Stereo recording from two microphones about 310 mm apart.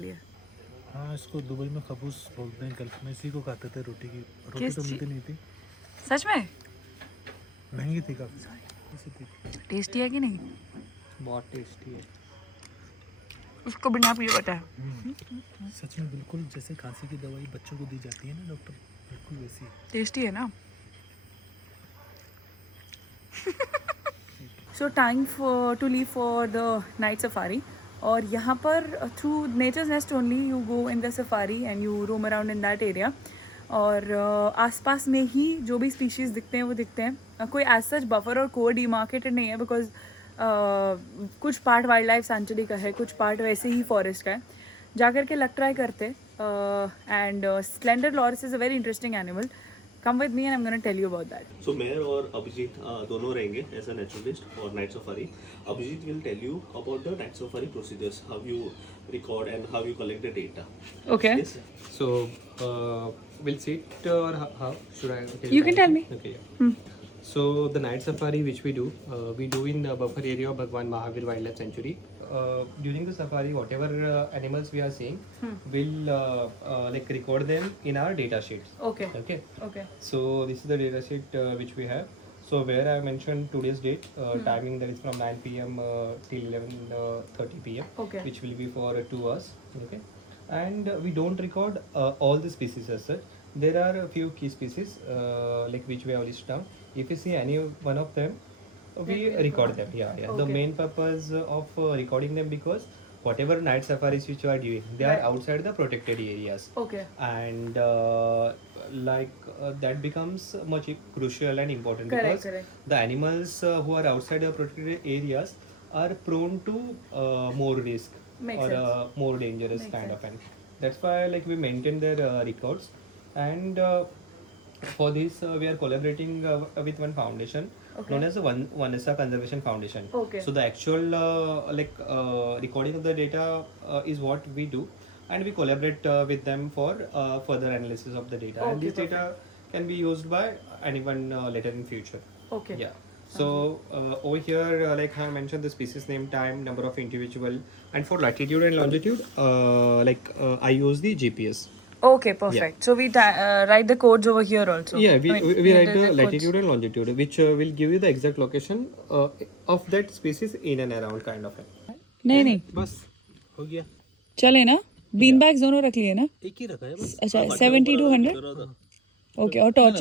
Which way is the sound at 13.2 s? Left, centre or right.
Centre.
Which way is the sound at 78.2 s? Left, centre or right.
Right.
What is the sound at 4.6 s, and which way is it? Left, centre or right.
Speech, centre.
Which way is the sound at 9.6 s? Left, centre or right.
Centre.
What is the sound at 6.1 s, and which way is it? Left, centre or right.
Speech, centre.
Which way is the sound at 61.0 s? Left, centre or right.
Centre.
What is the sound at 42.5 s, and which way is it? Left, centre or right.
A woman's voice, centre.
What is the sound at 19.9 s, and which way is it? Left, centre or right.
Speech, centre.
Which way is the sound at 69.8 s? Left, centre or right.
Centre.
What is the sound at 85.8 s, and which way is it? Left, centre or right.
Speech, right.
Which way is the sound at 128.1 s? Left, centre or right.
Right.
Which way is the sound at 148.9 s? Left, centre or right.
Left.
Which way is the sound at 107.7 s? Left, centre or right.
Right.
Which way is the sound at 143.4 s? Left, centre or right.
Right.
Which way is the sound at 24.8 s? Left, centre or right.
Centre.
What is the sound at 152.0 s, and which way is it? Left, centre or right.
Speech, centre.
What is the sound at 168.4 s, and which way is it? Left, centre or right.
Speech, left.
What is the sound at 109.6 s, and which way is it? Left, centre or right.
Speech, right.